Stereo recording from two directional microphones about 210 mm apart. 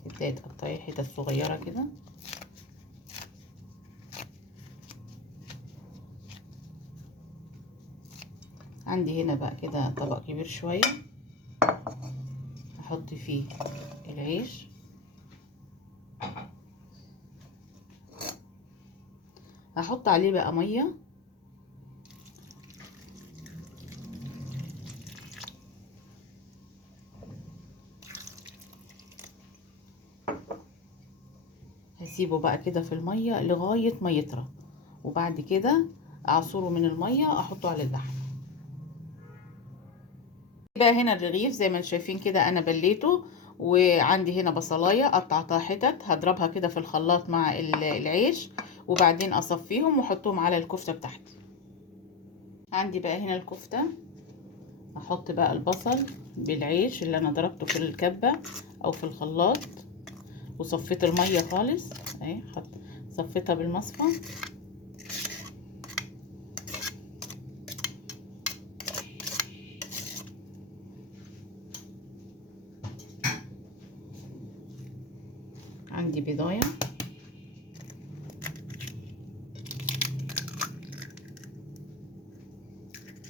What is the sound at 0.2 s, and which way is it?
Speech, 40° left (ahead or behind).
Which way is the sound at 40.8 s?
30° left (ahead or behind).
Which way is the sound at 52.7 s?
30° left (ahead or behind).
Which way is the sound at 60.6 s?
40° left (ahead or behind).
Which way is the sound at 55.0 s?
40° left (ahead or behind).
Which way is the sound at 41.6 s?
40° left (ahead or behind).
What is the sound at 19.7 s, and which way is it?
Speech, 40° left (ahead or behind).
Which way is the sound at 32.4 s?
40° left (ahead or behind).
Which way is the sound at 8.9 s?
35° left (ahead or behind).